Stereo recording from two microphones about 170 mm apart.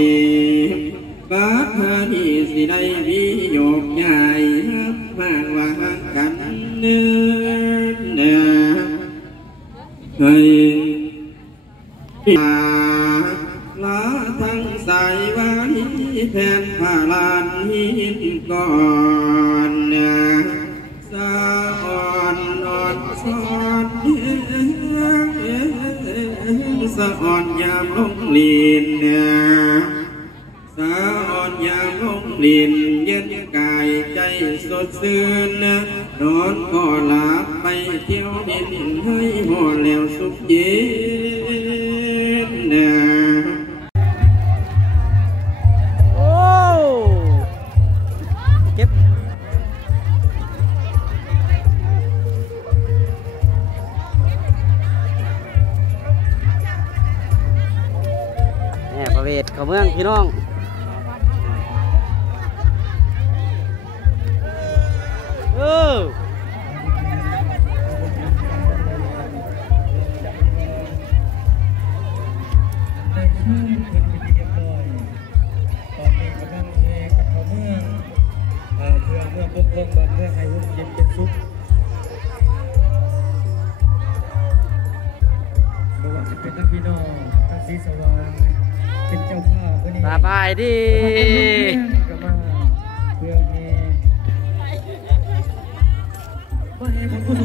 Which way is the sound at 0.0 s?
35° left (ahead or behind).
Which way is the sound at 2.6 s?
35° left (ahead or behind).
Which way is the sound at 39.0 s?
35° left (ahead or behind).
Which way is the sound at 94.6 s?
90° right.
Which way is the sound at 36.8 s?
20° left (ahead or behind).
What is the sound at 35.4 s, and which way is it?
Mantra, 35° left (ahead or behind).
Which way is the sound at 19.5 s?
35° left (ahead or behind).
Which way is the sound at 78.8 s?
70° right (ahead or behind).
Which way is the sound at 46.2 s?
20° right (ahead or behind).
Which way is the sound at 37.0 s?
35° left (ahead or behind).